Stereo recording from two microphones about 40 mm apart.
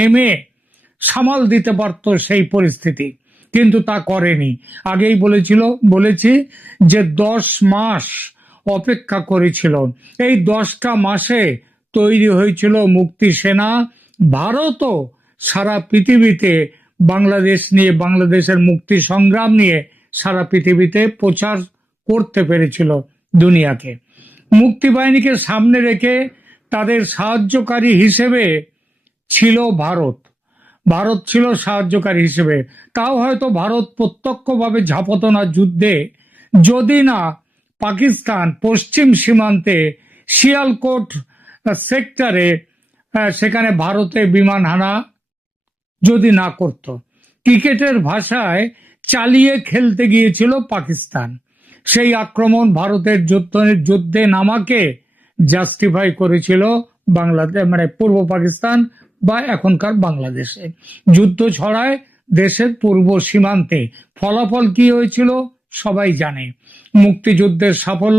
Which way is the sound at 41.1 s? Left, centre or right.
Right.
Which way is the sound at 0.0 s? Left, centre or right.
Right.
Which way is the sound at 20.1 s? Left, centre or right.
Right.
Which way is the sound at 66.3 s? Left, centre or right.
Right.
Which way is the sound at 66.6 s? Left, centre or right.
Right.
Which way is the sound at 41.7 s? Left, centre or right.
Right.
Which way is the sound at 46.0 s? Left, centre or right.
Right.